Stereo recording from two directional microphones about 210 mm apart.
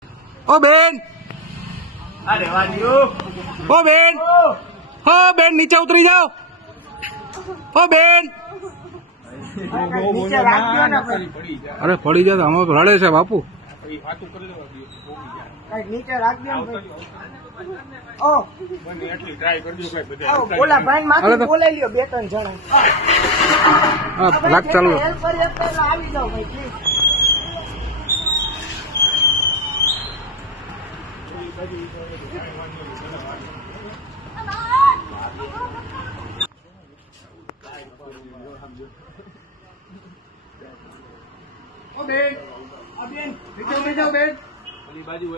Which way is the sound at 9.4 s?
10° left (ahead or behind).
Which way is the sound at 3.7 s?
35° right (ahead or behind).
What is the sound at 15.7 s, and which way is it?
A woman's voice, 10° left (ahead or behind).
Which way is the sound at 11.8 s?
30° right (ahead or behind).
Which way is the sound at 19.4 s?
25° left (ahead or behind).